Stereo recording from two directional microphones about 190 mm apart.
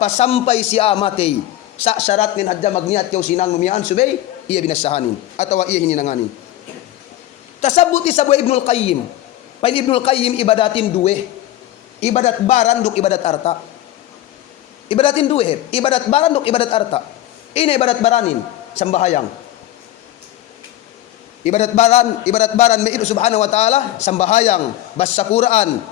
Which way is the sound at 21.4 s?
35° left (ahead or behind).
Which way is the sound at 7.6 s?
35° left (ahead or behind).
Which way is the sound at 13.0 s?
35° left (ahead or behind).